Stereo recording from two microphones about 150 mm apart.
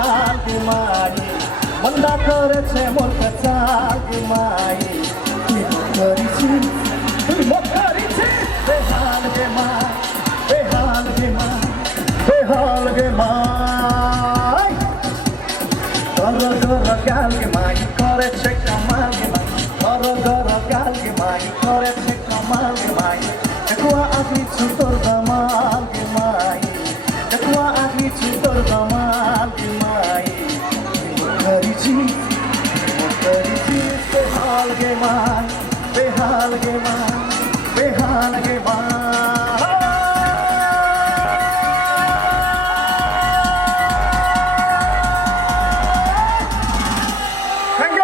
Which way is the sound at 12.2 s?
10° left (ahead or behind).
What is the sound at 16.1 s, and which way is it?
Music, 15° left (ahead or behind).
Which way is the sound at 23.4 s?
25° left (ahead or behind).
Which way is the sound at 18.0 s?
Centre (ahead or behind).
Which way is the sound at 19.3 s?
15° right (ahead or behind).